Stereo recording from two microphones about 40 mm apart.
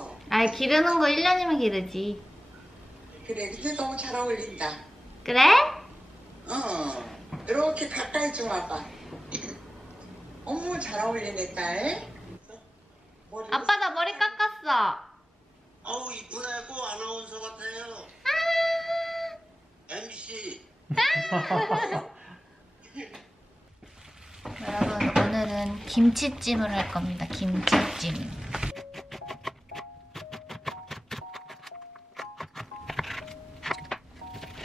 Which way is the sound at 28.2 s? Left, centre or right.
Centre.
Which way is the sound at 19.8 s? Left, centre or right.
Right.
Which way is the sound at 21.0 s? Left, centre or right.
Centre.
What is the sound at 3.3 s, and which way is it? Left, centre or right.
A woman's voice, right.